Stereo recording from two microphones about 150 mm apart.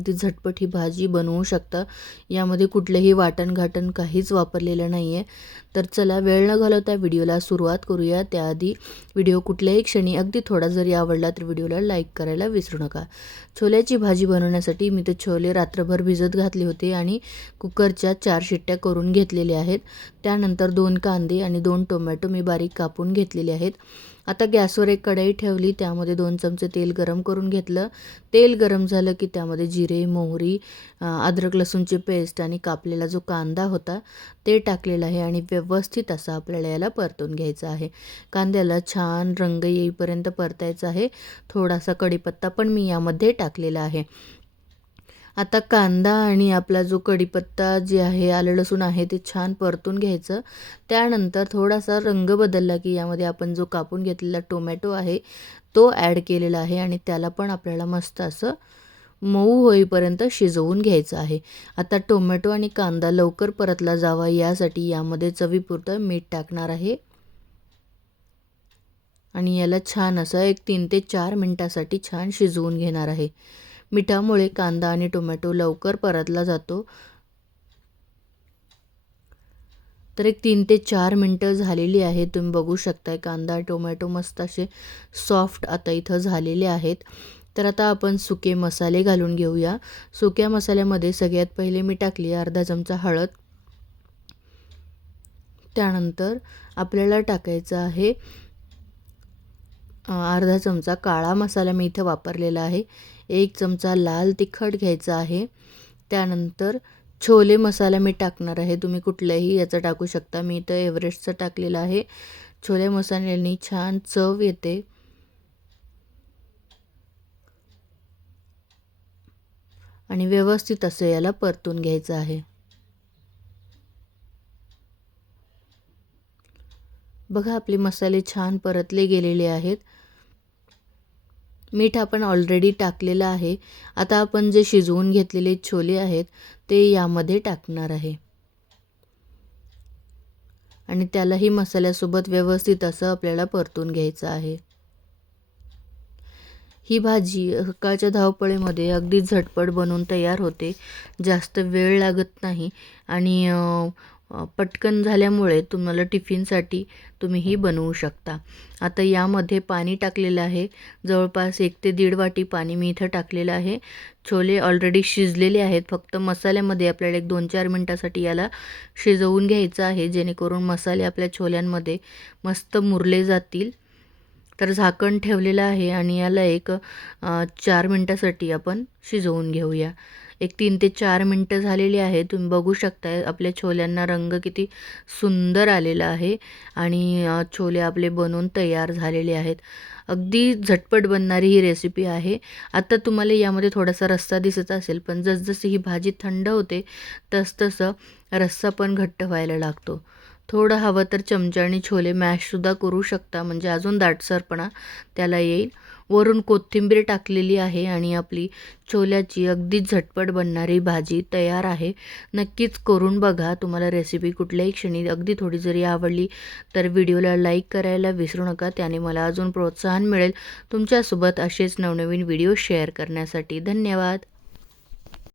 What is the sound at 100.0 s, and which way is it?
Speech, 15° left (ahead or behind).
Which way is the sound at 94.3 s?
10° left (ahead or behind).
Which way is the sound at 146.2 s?
25° left (ahead or behind).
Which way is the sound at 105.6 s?
10° left (ahead or behind).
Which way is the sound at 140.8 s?
20° left (ahead or behind).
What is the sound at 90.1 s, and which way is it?
Speech, 20° left (ahead or behind).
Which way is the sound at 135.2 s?
20° left (ahead or behind).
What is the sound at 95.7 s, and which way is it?
Speech, 20° left (ahead or behind).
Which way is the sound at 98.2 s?
10° left (ahead or behind).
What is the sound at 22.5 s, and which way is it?
A woman's voice, 25° left (ahead or behind).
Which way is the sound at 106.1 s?
20° left (ahead or behind).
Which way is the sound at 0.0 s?
20° left (ahead or behind).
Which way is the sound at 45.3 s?
20° left (ahead or behind).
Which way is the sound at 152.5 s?
5° left (ahead or behind).